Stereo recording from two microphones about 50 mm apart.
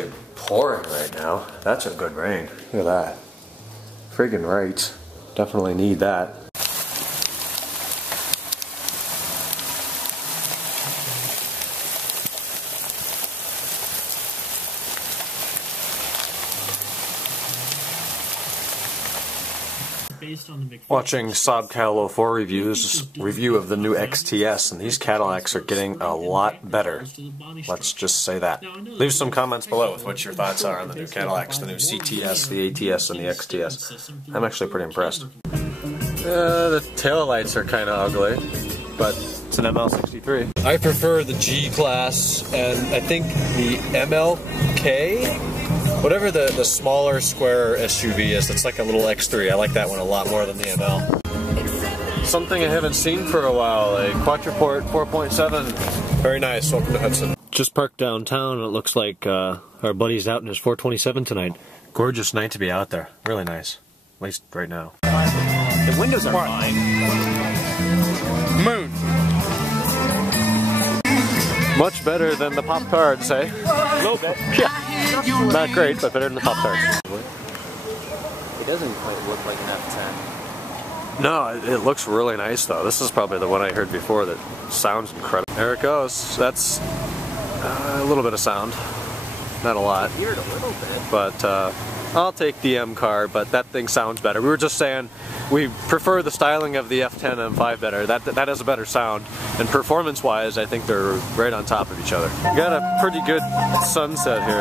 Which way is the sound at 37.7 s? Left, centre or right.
Right.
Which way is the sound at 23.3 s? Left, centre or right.
Right.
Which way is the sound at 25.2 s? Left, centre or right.
Centre.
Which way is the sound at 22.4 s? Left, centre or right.
Left.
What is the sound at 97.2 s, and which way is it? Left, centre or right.
Speech, right.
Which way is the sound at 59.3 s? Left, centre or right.
Left.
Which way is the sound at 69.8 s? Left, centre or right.
Left.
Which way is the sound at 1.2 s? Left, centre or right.
Left.